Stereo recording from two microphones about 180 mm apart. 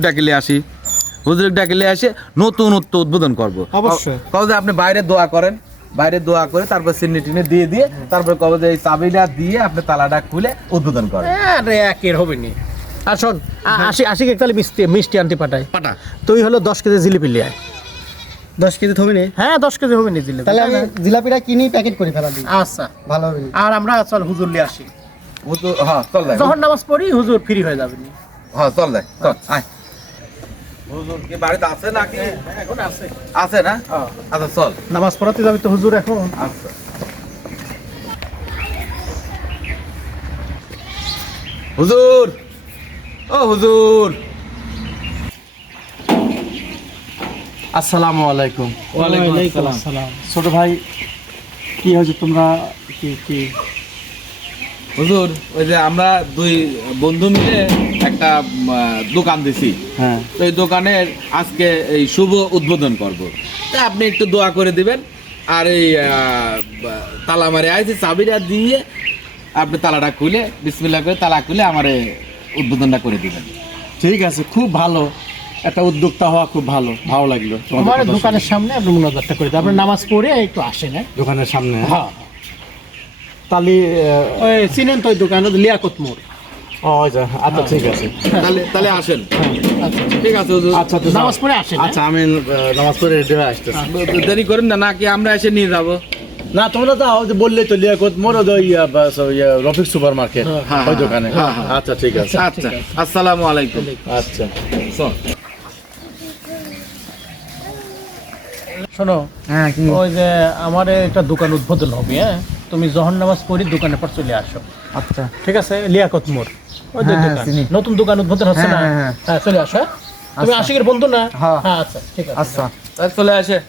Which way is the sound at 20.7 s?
5° right (ahead or behind).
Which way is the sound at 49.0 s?
40° right (ahead or behind).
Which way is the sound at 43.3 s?
20° left (ahead or behind).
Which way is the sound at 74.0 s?
45° left (ahead or behind).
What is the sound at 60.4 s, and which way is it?
A man's voice, 20° left (ahead or behind).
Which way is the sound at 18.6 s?
70° left (ahead or behind).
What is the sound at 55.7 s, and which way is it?
A man's voice, 15° left (ahead or behind).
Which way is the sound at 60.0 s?
35° left (ahead or behind).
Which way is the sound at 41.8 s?
20° left (ahead or behind).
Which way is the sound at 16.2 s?
20° left (ahead or behind).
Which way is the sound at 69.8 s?
25° left (ahead or behind).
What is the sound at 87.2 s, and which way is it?
Speech, 40° left (ahead or behind).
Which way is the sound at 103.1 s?
5° left (ahead or behind).